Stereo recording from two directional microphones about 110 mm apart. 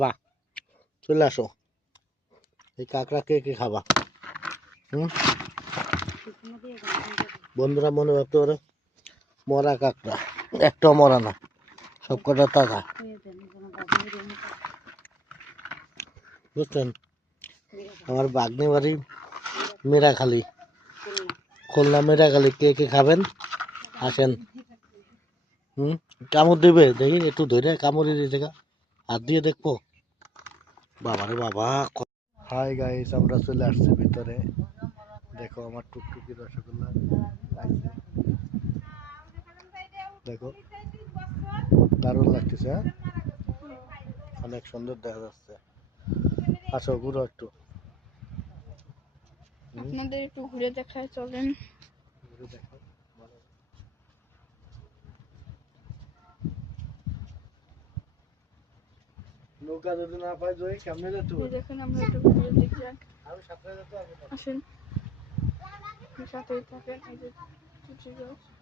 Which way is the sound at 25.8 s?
60° left (ahead or behind).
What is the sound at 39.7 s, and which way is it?
Child singing, 20° right (ahead or behind).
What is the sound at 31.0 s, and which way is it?
Speech, 25° left (ahead or behind).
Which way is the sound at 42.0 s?
30° left (ahead or behind).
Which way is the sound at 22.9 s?
35° left (ahead or behind).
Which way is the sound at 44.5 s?
25° left (ahead or behind).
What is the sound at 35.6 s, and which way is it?
Speech, 15° left (ahead or behind).